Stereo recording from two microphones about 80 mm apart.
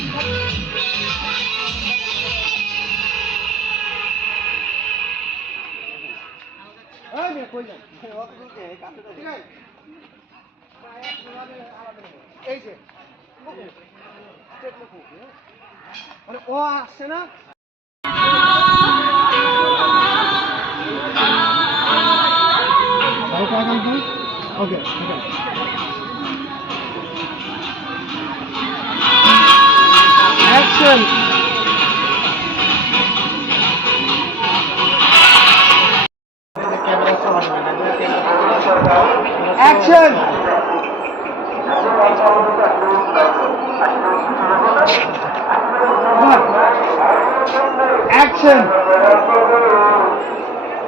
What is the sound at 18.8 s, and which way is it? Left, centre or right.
Music, centre.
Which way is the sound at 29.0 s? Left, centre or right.
Centre.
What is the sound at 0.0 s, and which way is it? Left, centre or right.
Music, centre.